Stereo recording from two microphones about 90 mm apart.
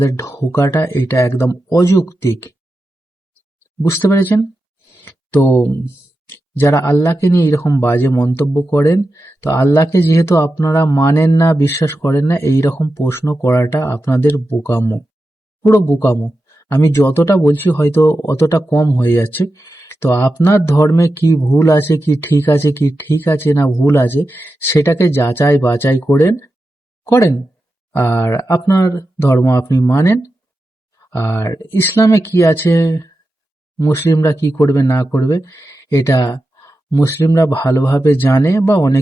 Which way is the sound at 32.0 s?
35° left (ahead or behind).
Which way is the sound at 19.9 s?
25° left (ahead or behind).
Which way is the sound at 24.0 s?
20° left (ahead or behind).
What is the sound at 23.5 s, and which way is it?
Speech, 35° left (ahead or behind).